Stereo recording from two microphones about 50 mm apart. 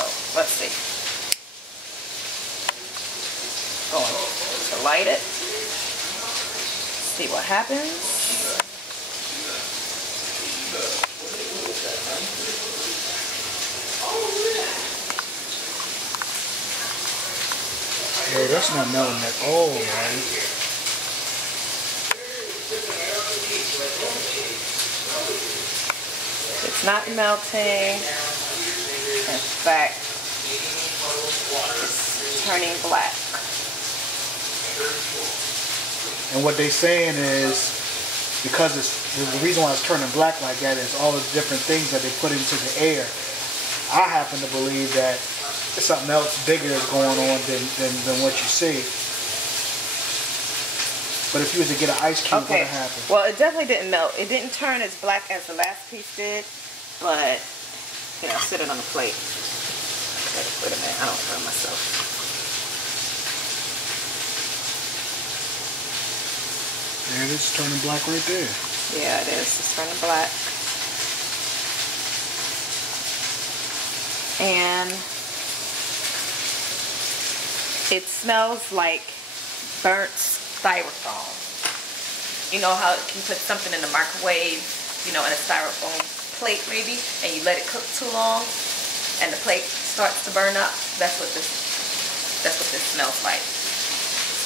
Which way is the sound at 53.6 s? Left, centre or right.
Right.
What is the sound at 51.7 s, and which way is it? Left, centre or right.
Speech, centre.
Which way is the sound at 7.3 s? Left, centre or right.
Left.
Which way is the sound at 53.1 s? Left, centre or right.
Right.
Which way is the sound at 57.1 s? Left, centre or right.
Right.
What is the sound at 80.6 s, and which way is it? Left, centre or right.
Speech, centre.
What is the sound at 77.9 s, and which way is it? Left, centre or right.
Speech, right.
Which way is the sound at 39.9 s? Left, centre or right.
Centre.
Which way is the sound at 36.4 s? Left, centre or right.
Centre.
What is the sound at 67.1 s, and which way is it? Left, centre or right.
Speech, centre.